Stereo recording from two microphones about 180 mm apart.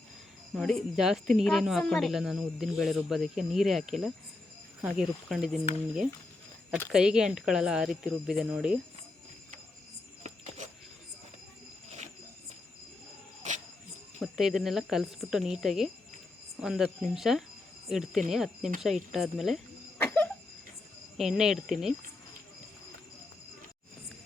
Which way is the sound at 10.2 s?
45° right (ahead or behind).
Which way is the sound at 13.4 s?
40° right (ahead or behind).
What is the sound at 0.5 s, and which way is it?
Speech, centre (ahead or behind).